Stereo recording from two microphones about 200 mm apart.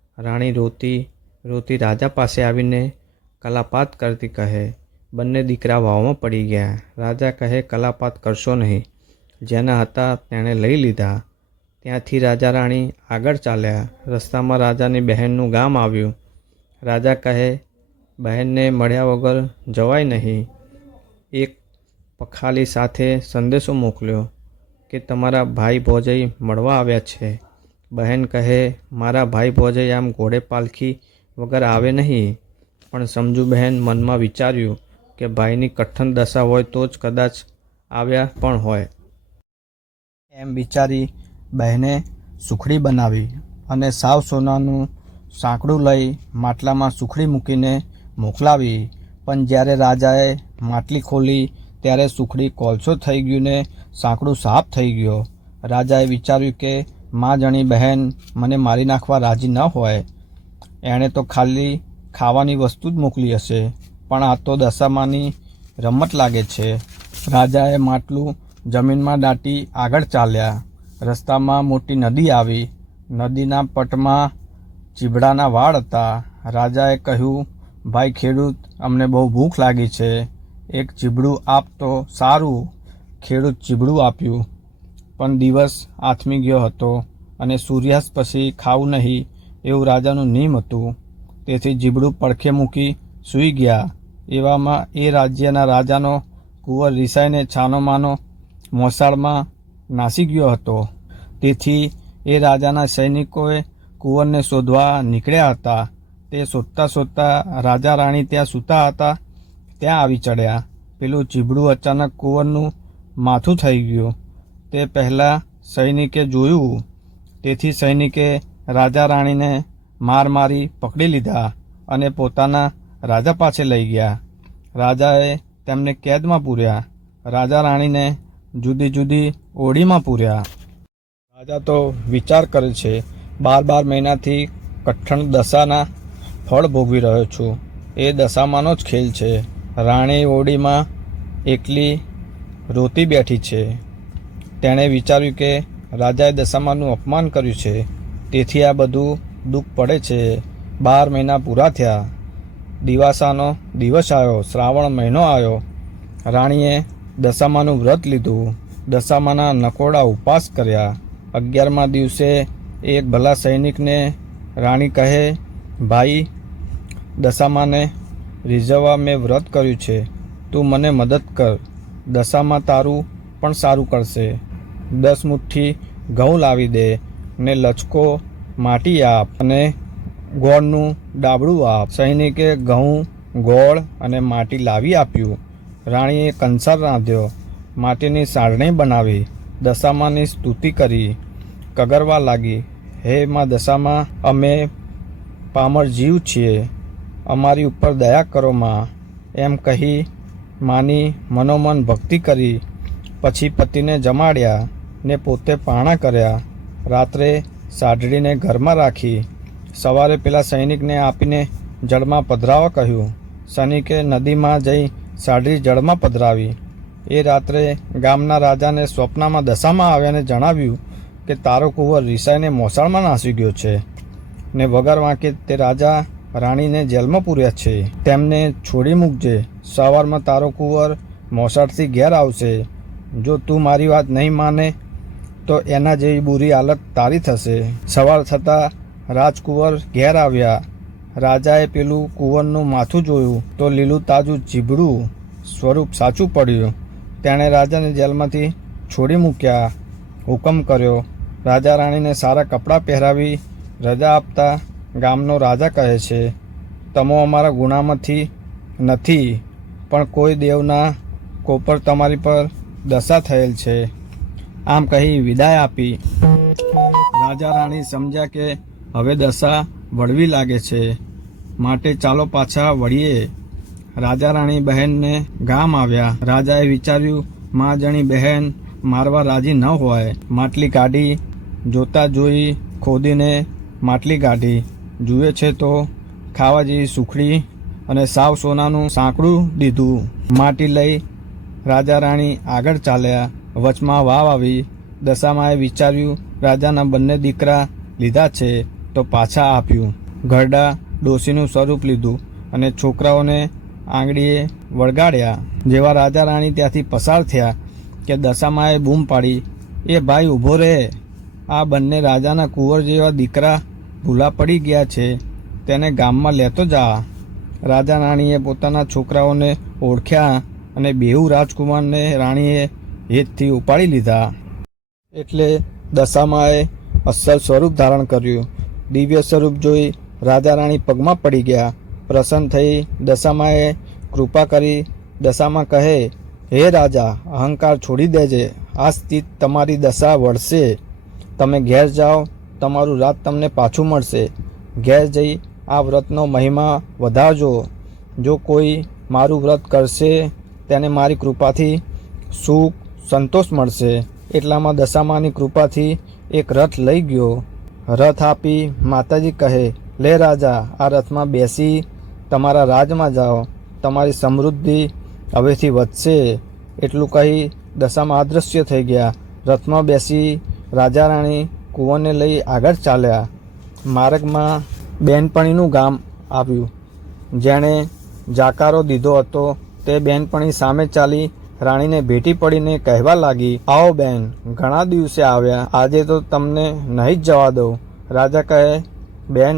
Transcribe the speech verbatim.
રાણી રોતી રોતી રાજા પાસે આવીને કલાપાત કરતી કહે, બંને દીકરા વાવમાં પડી ગયા. રાજા કહે, કલાપાત કરશો નહીં, જેના હતા તેણે લઈ લીધા. ત્યાંથી રાજા રાણી આગળ ચાલ્યા. રસ્તામાં રાજાની બહેનનું ગામ આવ્યું. રાજા કહે, બહેનને મળ્યા વગર જવાય નહીં. એક પખાલી સાથે સંદેશો મોકલ્યો કે તમારા ભાઈ ભોજઈ મળવા આવ્યા છે. બહેન કહે, મારા ભાઈ ભોજઈ આમ ઘોડે પાલખી વગર આવે નહીં. પણ સમજુ બહેન મનમાં વિચાર્યું કે ભાઈની કઠણ દશા હોય તો જ કદાચ આવ્યા પણ હોય. એમ વિચારી બહેને સુખડી બનાવી અને સાવ સોનાનું સાંકડું લઈ માટલામાં સુખડી મૂકીને મોકલાવી. પણ જ્યારે રાજાએ માટલી ખોલી ત્યારે સુખડી કોલસો થઈ ગયું ને સાંકડું સાફ થઈ ગયો. રાજાએ વિચાર્યું કે મા જણી બહેન મને મારી નાખવા રાજી ન હોય. એણે તો ખાલી ખાવાની વસ્તુ જ મોકલી હશે, પણ આ તો દશામાની રમત લાગે છે. રાજાએ માટલું જમીનમાં દાટી આગળ ચાલ્યા. રસ્તામાં મોટી નદી આવી. નદીના પટમાં ચીબડાના વાળ હતા. રાજાએ કહ્યું, ભાઈ ખેડૂત, અમને બહુ ભૂખ લાગી છે, એક ચીબડું આપ તો સારું. ખેડૂત ચીબડું આપ્યું. પણ દિવસ આથમી ગયો હતો અને સૂર્યાસ્ત પછી ખાવું નહીં એવું રાજાનું નિયમ હતું. તેથી ચીબડું પડખે મૂકી સૂઈ ગયા. એવામાં એ રાજ્યના રાજાનો કુંવર રિસાઈને છાનો માનો મોસાળમાં નાસી ગયો હતો. તેથી એ રાજાના સૈનિકોએ કુંવરને શોધવા નીકળ્યા હતા. તે શોધતા શોધતા રાજા રાણી ત્યાં સૂતા હતા ત્યાં આવી ચડ્યા. પેલું ચીબડું અચાનક કુંવરનું માથું થઈ ગયું. તે પહેલાં સૈનિકે જોયું. તેથી સૈનિકે રાજા રાણીને માર મારી પકડી લીધા અને પોતાના રાજા પાસે લઈ ગયા. રાજાએ તેમને કેદમાં પૂર્યા. રાજા રાણીને જુદી જુદી ઓરડીમાં પૂર્યા. રાજા તો વિચાર કરે છે, બાર બાર મહિનાથી કઠણ દશાના ફળ ભોગવી રહ્યો છું. એ દશામાંનો જ ખેલ છે. રાણી ઓરડીમાં એકલી રોતી બેઠી છે. તેણે વિચાર્યું કે રાજાએ દશામાનું અપમાન કર્યું છે, તેથી આ બધું દુઃખ પડે છે. બાર મહિના પૂરા થયા. દિવાસાનો દિવસ આવ્યો. શ્રાવણ મહિનો આવ્યો. રાણીએ દશામાનું વ્રત લીધું. દશામાના નકોડા ઉપવાસ કર્યા. અગિયારમા દિવસે એક ભલા સૈનિકને રાણી કહે, ભાઈ, દશામાને રીઝવવા મેં વ્રત કર્યું છે, તું મને મદદ કર. દશામાં તારું પણ સારું કરશે. દસ મુઠ્ઠી ઘઉં લાવી દે ને લચકો માટી આપ અને ગોળનું ડાબડું આપ. સૈનિકે ઘઉં, ગોળ અને માટી લાવી આપ્યું. રાણીએ કંસાર રાંધ્યો. માટીની સારણી બનાવી. દશામાની સ્તુતિ કરી. કગરવા લાગી, હે માં દશામાં, અમે પામર જીવ છીએ, અમારી ઉપર દયા કરો માં. એમ કહી માની મનોમન ભક્તિ કરી. પછી પતિને જમાડ્યા ને પોતે પારણા કર્યા. રાત્રે સાઢળીને ઘરમાં રાખી. સવારે પેલા સૈનિકને આપીને જળમાં પધરાવા કહ્યું. સૈનિકે નદીમાં જઈ સાડી જળમાં પધરાવી. એ રાત્રે ગામના રાજાને સ્વપ્નમાં દશામાં આવ્યાને જણાવ્યું કે તારો કુંવર રિસાઈને મોસાળમાં નાસી ગયો છે ને વગર વાંકે તે રાજા રાણીને જેલમાં પૂર્યા છે. તેમને છોડી મૂકજે. સવારમાં તારો કુંવર મોસાળથી ઘેર આવશે. જો તું મારી વાત નહીં માને તો એના જેવી બુરી હાલત તારી થશે. સવાર થતાં રાજકુંવર ઘેર આવ્યા. રાજાએ પેલું કુંવરનું માથું જોયું તો લીલું તાજું જીભડું સ્વરૂપ સાચું પડ્યું. તેણે રાજાને જેલમાંથી છોડી મૂક્યા. હુકમ કર્યો. રાજા રાણીને સારા કપડાં પહેરાવી રજા આપતા ગામનો રાજા કહે છે, તમો અમારા ગુનામાંથી નથી, પણ કોઈ દેવના કોપર તમારી પર દશા થયેલ છે. આમ કહી વિદાય આપી. રાજા રાણી સમજ્યા કે હવે દશા વળવી લાગે છે, માટે ચાલો પાછા વળીએ. રાજા રાણી બહેનને ગામ આવ્યા. રાજાએ વિચાર્યું મા જણી બહેન મારવા રાજી ન હોય. માટલી કાઢી. જોતા જોઈ ખોદીને માટલી કાઢી. જુએ છે તો ખાવા જેવી સુખડી અને સાવ સોનાનું સાંકડું દીધું. માટી લઈ રાજા રાણી આગળ ચાલ્યા. વચમાં વાવ આવી. દશામાએ વિચાર્યું રાજાના બંને દીકરા લીધા છે તો પાછા આપ્યું. ઘરડા ડોશીનું સ્વરૂપ લીધું અને છોકરાઓને આંગળીએ વળગાડ્યા. જેવા રાજા રાણી ત્યાંથી પસાર થયા કે દશામાએ બૂમ પાડી, એ ભાઈ ઊભો રહે. આ બંને રાજાના કુંવર જેવા દીકરા ભૂલા પડી ગયા છે, તેને ગામમાં લેતો જા. રાજા રાણીએ પોતાના છોકરાઓને ઓળખ્યા અને બેઉ રાજકુમારને રાણીએ હેતથી ઉપાડી લીધા. એટલે દશામાએ અસલ સ્વરૂપ ધારણ કર્યું. દિવ્ય સ્વરૂપ જોઈ રાજા રાણી પગમાં પડી ગયા. પ્રસન્ન થઈ દશામાએ કૃપા કરી. દશામા કહે, હે રાજા, અહંકાર છોડી દેજે. આજથી તમારી દશા વળશે. તમે ઘેર જાઓ, તમારું રાત તમને પાછું મળશે. ઘેર જઈ આ વ્રતનો મહિમા વધારજો. જો કોઈ મારું વ્રત કરશે તેને મારી કૃપાથી સુખ સંતોષ મળશે. એટલામાં દશામાની કૃપાથી એક રથ લઈ ગયો. રથ આપી માતાજી કહે, લે રાજા, આ રથમાં બેસી તમારા રાજમાં જાઓ. તમારી સમૃદ્ધિ હવેથી વધશે. એટલું કહી દશામાં અદૃશ્ય થઈ ગયા. રથમાં બેસી રાજા રાણી કુંવરને લઈ આગળ ચાલ્યા. માર્ગમાં બેનપણીનું ગામ આવ્યું. જેણે જાકારો દીધો હતો તે બેનપણી સામે ચાલી રાણીને ભેટી પડીને કહેવા લાગી, આવો બેન, ઘણા દિવસે આવ્યા, આજે તો તમને નહીં જ જવા દઉં. રાજા કહે, બેન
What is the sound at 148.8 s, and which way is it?
Speech, 35° right (ahead or behind).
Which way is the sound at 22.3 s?
50° right (ahead or behind).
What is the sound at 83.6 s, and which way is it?
Speech, 30° right (ahead or behind).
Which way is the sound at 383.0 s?
20° right (ahead or behind).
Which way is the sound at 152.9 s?
35° right (ahead or behind).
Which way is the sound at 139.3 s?
35° right (ahead or behind).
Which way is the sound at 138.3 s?
35° right (ahead or behind).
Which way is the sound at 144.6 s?
40° right (ahead or behind).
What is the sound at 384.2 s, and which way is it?
Speech, 15° right (ahead or behind).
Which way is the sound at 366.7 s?
35° right (ahead or behind).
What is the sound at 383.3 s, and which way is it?
Speech, 30° right (ahead or behind).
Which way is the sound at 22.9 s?
50° right (ahead or behind).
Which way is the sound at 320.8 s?
45° right (ahead or behind).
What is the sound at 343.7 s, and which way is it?
A man's voice, 35° right (ahead or behind).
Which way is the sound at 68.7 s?
15° right (ahead or behind).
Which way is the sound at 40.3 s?
5° right (ahead or behind).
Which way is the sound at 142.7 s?
35° right (ahead or behind).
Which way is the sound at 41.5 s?
15° right (ahead or behind).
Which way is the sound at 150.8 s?
35° right (ahead or behind).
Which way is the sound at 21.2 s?
50° right (ahead or behind).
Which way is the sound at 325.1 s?
30° right (ahead or behind).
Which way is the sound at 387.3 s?
15° right (ahead or behind).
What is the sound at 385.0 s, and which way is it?
Speech, 30° right (ahead or behind).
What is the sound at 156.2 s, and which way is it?
Speech, 50° right (ahead or behind).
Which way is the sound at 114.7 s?
35° right (ahead or behind).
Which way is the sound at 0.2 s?
50° right (ahead or behind).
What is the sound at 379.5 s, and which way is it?
Speech, 30° right (ahead or behind).